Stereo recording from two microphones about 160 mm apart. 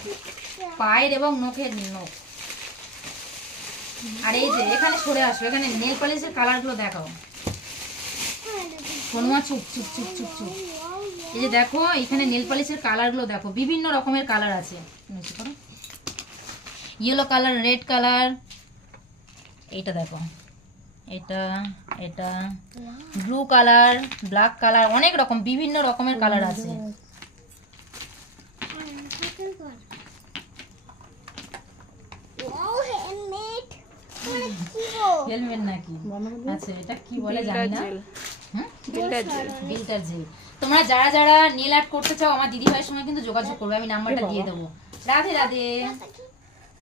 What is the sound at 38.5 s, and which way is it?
Speech, 30° left (ahead or behind).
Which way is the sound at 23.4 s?
50° left (ahead or behind).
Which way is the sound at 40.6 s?
40° left (ahead or behind).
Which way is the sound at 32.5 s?
50° right (ahead or behind).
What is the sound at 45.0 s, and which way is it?
A woman's voice, 35° left (ahead or behind).